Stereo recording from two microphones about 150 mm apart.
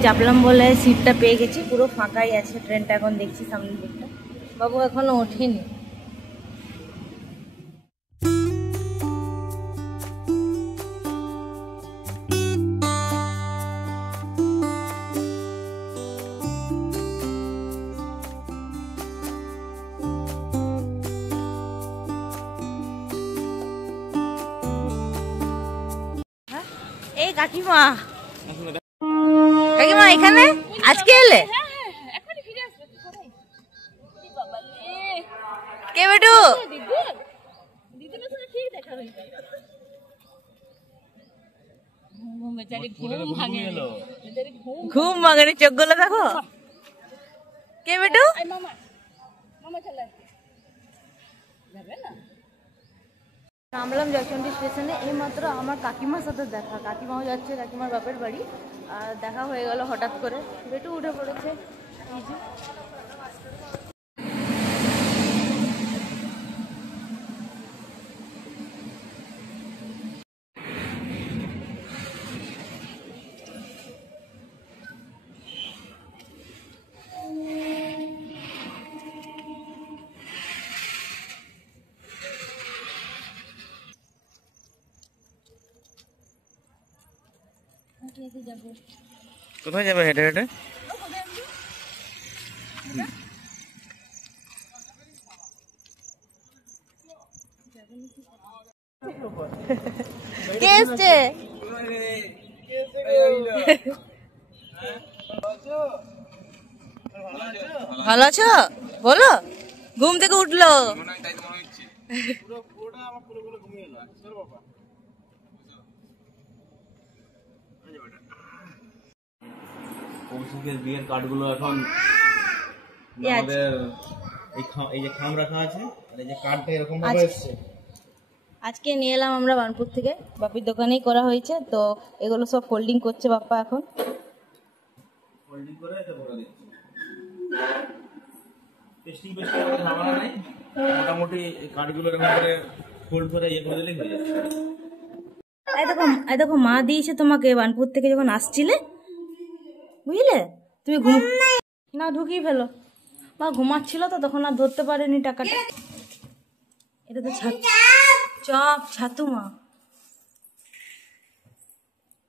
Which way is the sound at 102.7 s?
30° right (ahead or behind).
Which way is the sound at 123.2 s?
10° right (ahead or behind).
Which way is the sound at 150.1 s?
10° right (ahead or behind).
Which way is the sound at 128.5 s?
Centre (ahead or behind).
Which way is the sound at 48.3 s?
20° left (ahead or behind).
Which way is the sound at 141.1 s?
10° left (ahead or behind).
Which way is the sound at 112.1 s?
5° left (ahead or behind).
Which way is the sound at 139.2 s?
25° left (ahead or behind).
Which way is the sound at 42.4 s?
10° left (ahead or behind).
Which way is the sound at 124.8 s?
75° left (ahead or behind).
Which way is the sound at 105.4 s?
Centre (ahead or behind).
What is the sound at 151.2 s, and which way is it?
Baby cry, 15° left (ahead or behind).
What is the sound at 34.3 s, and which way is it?
Music, 10° left (ahead or behind).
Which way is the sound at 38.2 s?
20° left (ahead or behind).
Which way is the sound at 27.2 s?
10° right (ahead or behind).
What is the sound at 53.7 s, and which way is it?
A woman's voice, 10° right (ahead or behind).